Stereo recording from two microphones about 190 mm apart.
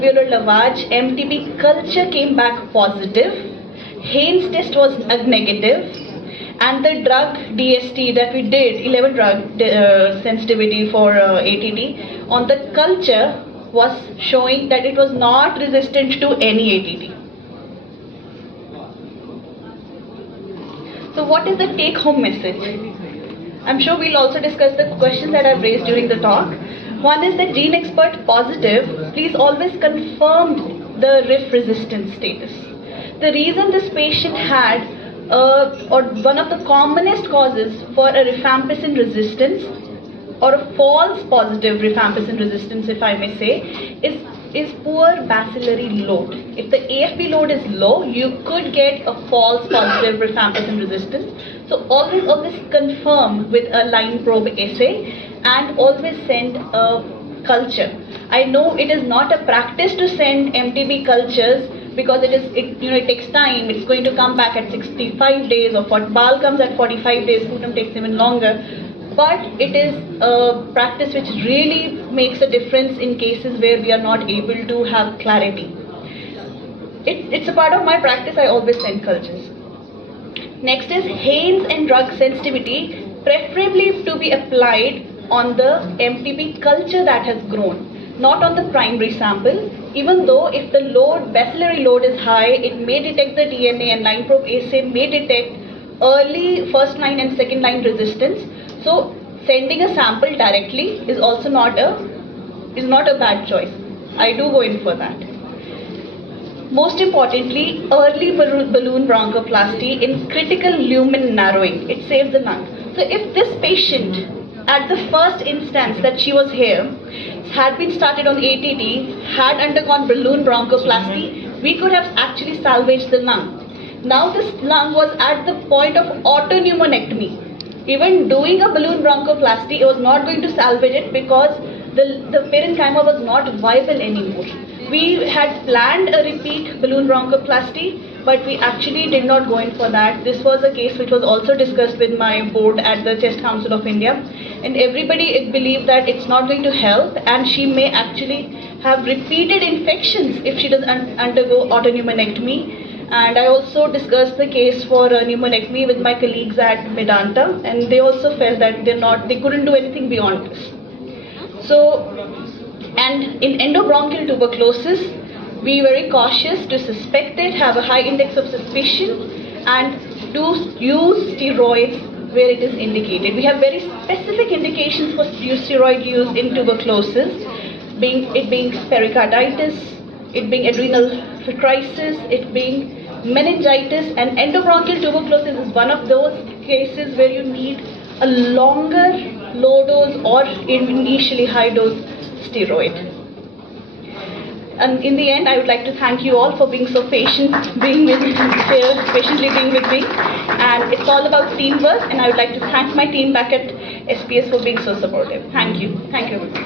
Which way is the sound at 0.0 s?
55° right (ahead or behind).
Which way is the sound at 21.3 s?
55° right (ahead or behind).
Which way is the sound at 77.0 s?
55° right (ahead or behind).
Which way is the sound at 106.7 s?
55° right (ahead or behind).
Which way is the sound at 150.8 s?
55° right (ahead or behind).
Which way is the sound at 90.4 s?
55° right (ahead or behind).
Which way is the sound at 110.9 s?
60° right (ahead or behind).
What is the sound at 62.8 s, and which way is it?
A woman's voice, 55° right (ahead or behind).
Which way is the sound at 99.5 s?
55° right (ahead or behind).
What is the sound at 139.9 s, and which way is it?
A woman's voice, 55° right (ahead or behind).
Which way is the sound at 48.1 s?
55° right (ahead or behind).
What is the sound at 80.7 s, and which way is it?
A woman's voice, 60° right (ahead or behind).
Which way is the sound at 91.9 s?
55° right (ahead or behind).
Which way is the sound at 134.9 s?
55° right (ahead or behind).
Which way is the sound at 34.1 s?
55° right (ahead or behind).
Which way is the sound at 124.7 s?
55° right (ahead or behind).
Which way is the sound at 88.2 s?
55° right (ahead or behind).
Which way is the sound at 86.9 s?
40° right (ahead or behind).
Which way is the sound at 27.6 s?
55° right (ahead or behind).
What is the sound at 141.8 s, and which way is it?
A woman's voice, 55° right (ahead or behind).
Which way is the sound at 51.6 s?
55° right (ahead or behind).